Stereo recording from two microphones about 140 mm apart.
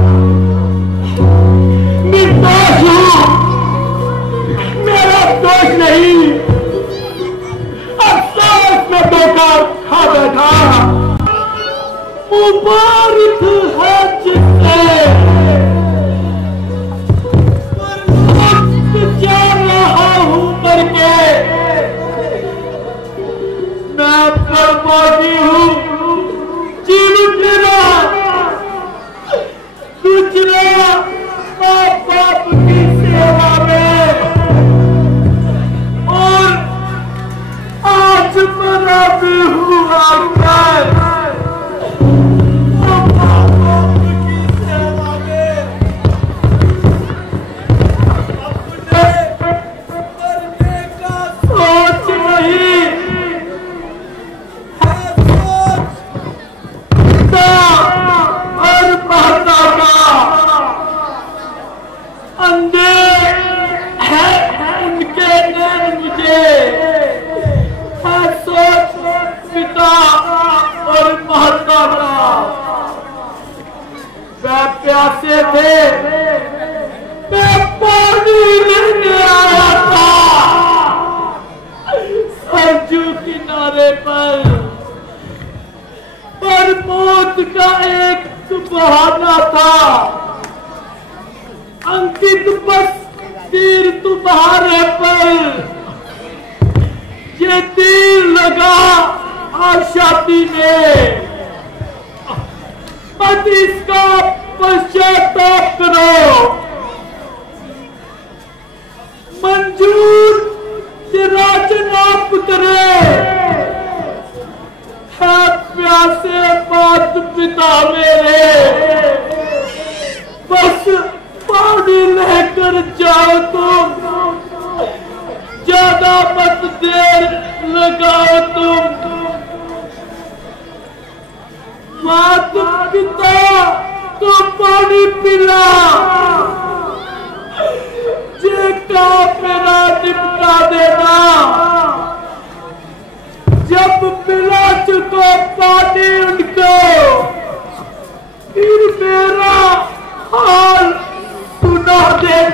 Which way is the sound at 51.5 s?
35° left (ahead or behind).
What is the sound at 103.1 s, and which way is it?
A man's voice, 35° left (ahead or behind).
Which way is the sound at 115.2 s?
40° left (ahead or behind).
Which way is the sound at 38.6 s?
25° left (ahead or behind).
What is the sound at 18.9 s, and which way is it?
Music, 40° left (ahead or behind).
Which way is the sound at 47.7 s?
35° left (ahead or behind).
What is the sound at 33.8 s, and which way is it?
Music, 60° left (ahead or behind).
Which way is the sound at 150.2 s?
30° left (ahead or behind).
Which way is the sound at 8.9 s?
45° left (ahead or behind).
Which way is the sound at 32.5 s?
90° left.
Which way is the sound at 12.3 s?
35° left (ahead or behind).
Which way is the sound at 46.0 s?
40° left (ahead or behind).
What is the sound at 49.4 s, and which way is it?
Music, 40° left (ahead or behind).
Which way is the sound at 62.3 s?
35° left (ahead or behind).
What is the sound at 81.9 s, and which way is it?
Chuckle, 35° left (ahead or behind).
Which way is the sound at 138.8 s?
35° left (ahead or behind).